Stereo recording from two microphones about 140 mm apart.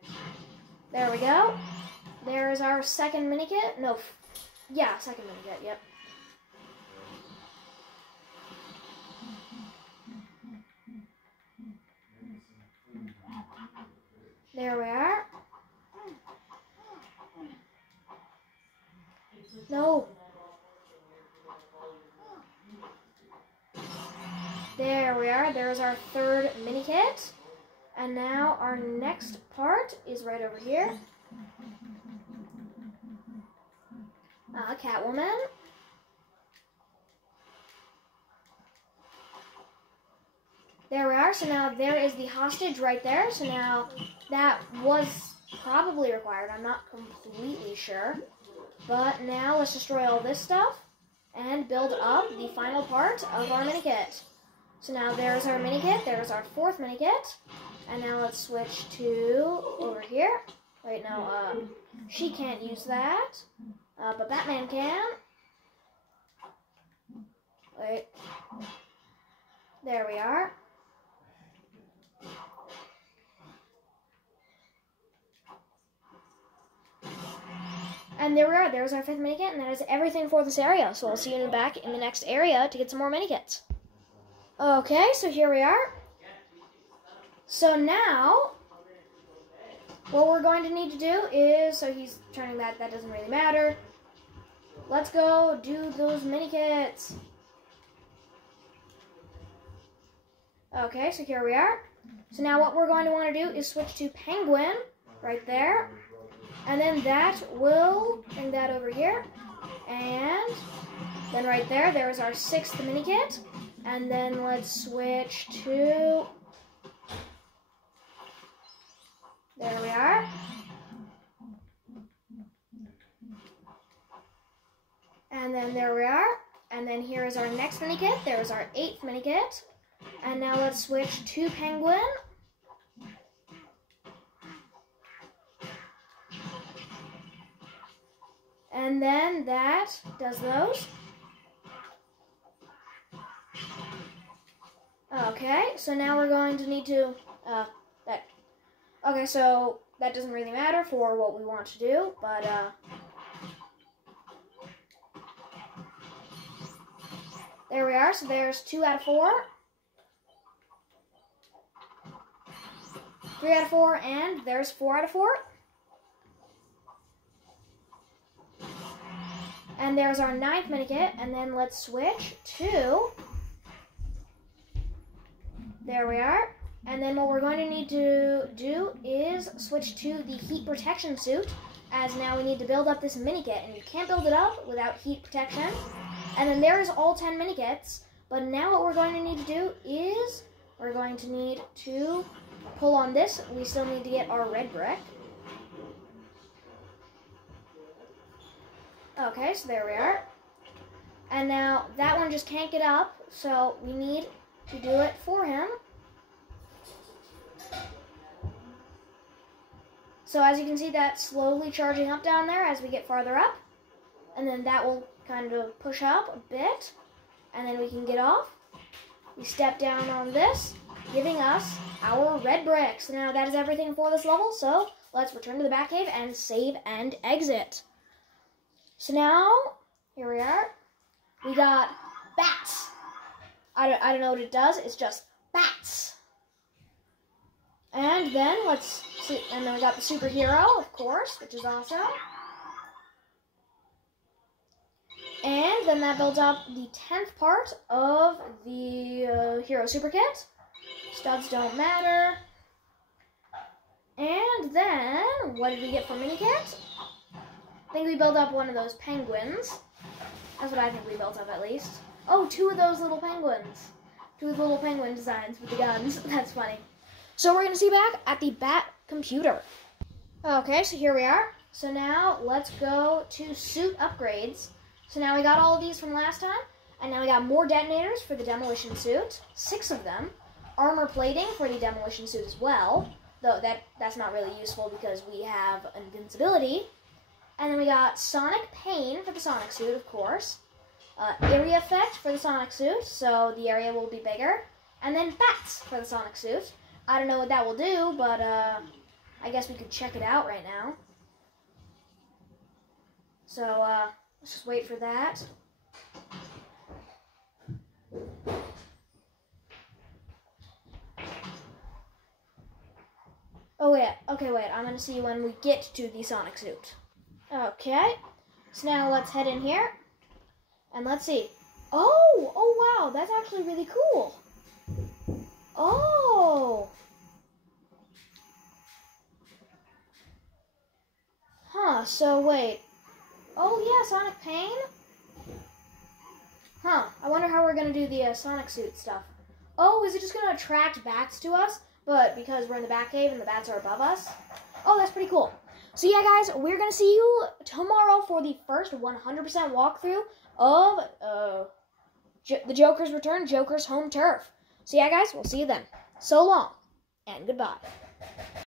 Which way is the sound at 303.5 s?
80° right.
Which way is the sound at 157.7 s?
80° right.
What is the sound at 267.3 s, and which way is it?
A woman's voice, 45° right (ahead or behind).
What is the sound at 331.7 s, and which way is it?
A child's voice, 60° right (ahead or behind).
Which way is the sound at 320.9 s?
65° right (ahead or behind).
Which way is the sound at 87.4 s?
65° right (ahead or behind).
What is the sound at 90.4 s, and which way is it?
A woman's voice, 75° right (ahead or behind).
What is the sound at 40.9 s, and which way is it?
A woman's voice, 90° right.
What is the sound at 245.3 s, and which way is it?
A child's voice, 65° right (ahead or behind).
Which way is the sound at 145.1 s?
90° right.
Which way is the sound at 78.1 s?
75° right (ahead or behind).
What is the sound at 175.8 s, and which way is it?
A woman's voice, 90° right.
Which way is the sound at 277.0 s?
60° right (ahead or behind).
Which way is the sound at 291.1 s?
70° right (ahead or behind).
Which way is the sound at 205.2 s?
75° right (ahead or behind).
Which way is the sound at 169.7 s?
80° right.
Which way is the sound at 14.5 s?
90° right.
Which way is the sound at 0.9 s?
85° right.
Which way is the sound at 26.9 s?
80° right.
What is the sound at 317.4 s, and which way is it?
A child's voice, 55° right (ahead or behind).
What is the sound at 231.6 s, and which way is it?
A woman's voice, 70° right (ahead or behind).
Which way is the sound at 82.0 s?
80° right.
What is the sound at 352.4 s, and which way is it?
A child's voice, 50° right (ahead or behind).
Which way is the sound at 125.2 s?
90° right.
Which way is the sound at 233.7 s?
60° right (ahead or behind).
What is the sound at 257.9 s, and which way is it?
A woman's voice, 85° right.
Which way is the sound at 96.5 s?
80° right.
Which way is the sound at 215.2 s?
75° right (ahead or behind).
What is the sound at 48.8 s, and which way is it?
A woman's voice, 70° right (ahead or behind).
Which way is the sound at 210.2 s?
80° right.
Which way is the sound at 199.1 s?
80° right.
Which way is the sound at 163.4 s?
75° right (ahead or behind).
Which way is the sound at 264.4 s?
90° right.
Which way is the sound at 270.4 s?
30° right (ahead or behind).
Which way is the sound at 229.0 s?
55° right (ahead or behind).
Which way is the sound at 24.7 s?
80° right.